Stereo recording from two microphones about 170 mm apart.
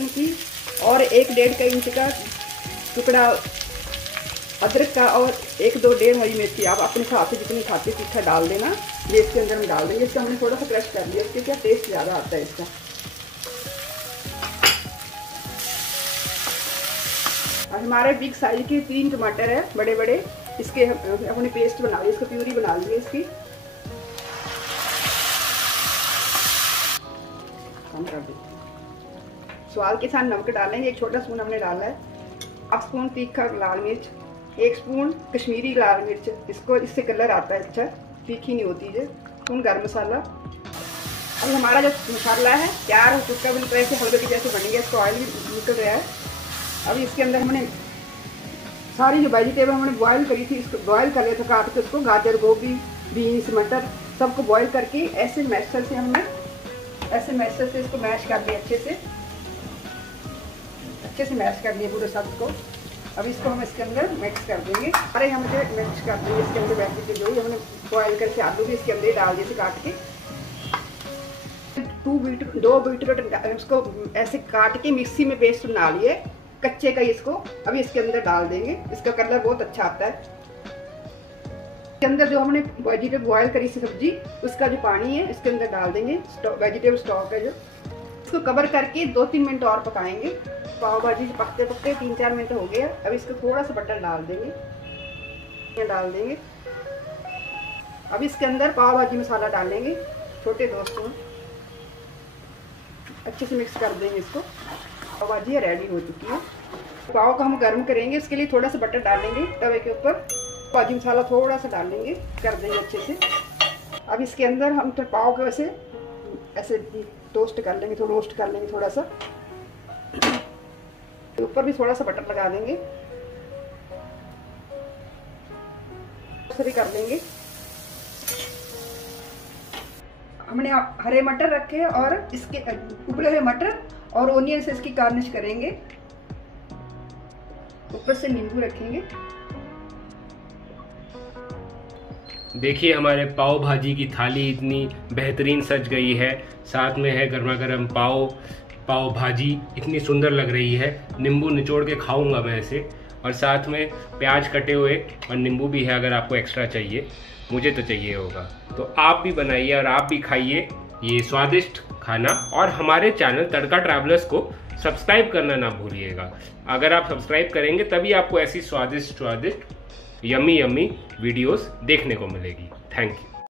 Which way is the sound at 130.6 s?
40° left (ahead or behind).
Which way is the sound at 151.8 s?
5° right (ahead or behind).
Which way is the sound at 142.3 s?
5° right (ahead or behind).